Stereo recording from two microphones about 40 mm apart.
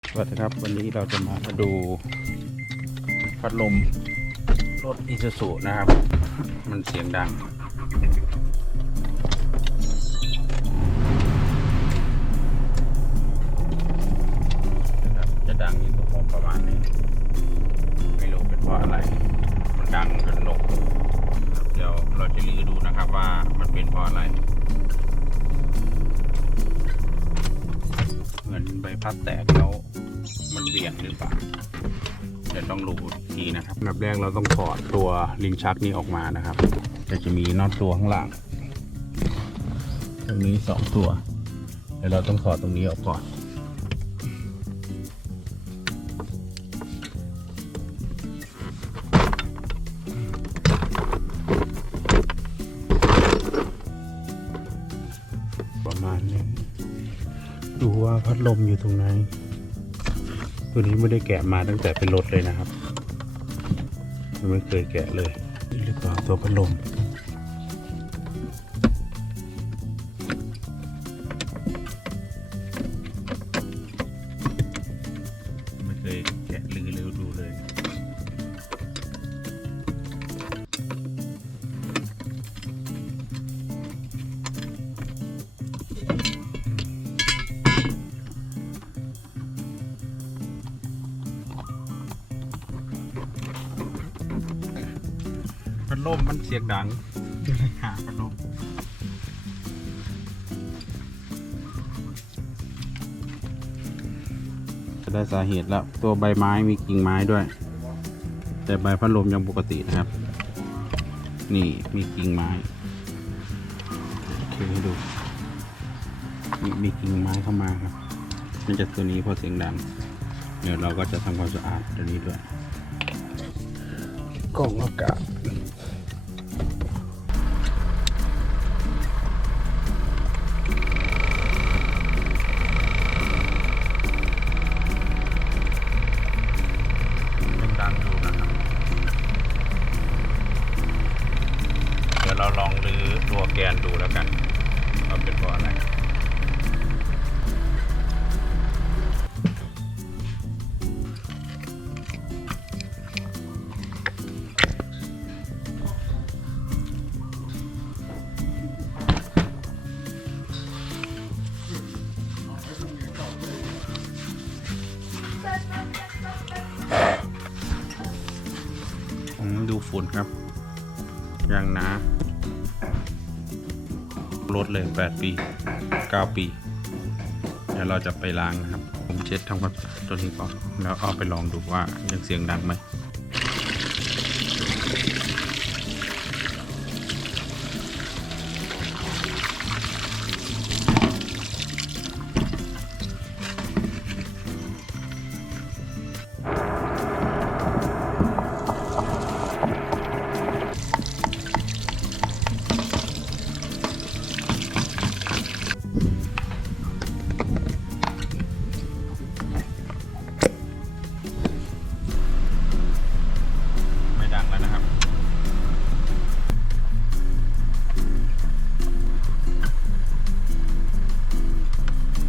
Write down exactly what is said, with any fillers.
สวัสดีครับวันนี้เราจะมาดูพัดลมรถอิซูซุนะครับมันเสียงดังนะครับจะดังอยู่ตรงประมาณนี้ไม่รู้เป็นเพราะอะไรมันดังจนหนวกเดี๋ยวเราจะลื้อดูนะครับว่ามันเป็นเพราะอะไรเหมือนใบพัดแตกแล้วมันเบี่ยงหรือเปล่าเดี๋ยวต้องดูทีนะครับแบบแรกเราต้องถอดตัวลิ้นชักนี้ออกมานะครับแต่จะมีน็อตตัวข้างหลังตรงนี้สองตัวเดี๋ยวเราต้องถอดตรงนี้ออกก่อนประมาณนี้ดูว่าพัดลมอยู่ตรงไหนตัวนี้ไม่ได้แกะมาตั้งแต่เป็นรถเลยนะครับไม่เคยแกะเลยนี่หรือเปล่าตัวพัดลมไม่เคยแกะลือเร็วดูเลยพัดลมมันเสียงดังหาพัดลมจะได้สาเหตุแล้วตัวใบไม้มีกิ่งไม้ด้วยแต่ใบพัดลมยังปกตินะครับนี่มีกิ่งไม้โอเคให้ดูนี่มีกิ่งไม้เข้ามาครับนี่จะตัวนี้พอเสียงดังเดี๋ยวเราก็จะทำความสะอาดตัวนี้ด้วยกล่องอากาศเราลองรื้อตัวแกนดูแล้วกันว่าเป็นเพราะอะไรดูฝุ่นครับอย่างหนารถเลยแปดปีเก้าปีเดี๋ยวเราจะไปล้างนะครับผมเช็ดทำความสะอาดตัวนี้ก่อนแล้วเอาไปลองดูว่ายังเสียงดังไหม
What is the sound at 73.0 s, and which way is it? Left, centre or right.
Music, centre.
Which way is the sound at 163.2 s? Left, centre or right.
Centre.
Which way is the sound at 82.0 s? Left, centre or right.
Centre.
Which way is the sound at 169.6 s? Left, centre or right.
Centre.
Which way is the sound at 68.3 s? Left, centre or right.
Centre.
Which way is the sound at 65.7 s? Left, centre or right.
Centre.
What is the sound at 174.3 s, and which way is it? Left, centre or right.
Speech, centre.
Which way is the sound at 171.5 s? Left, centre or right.
Centre.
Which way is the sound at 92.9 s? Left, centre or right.
Centre.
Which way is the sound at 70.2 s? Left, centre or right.
Centre.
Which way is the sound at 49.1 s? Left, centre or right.
Centre.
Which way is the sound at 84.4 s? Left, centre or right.
Centre.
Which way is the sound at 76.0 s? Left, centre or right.
Centre.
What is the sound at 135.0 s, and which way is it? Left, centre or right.
Music, centre.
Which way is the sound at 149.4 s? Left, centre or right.
Centre.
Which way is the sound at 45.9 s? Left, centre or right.
Right.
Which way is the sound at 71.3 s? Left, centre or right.
Centre.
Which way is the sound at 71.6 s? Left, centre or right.
Centre.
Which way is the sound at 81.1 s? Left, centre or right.
Centre.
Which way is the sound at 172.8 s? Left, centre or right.
Right.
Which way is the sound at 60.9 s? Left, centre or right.
Centre.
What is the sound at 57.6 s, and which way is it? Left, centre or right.
Speech, centre.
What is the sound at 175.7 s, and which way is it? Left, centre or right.
Music, centre.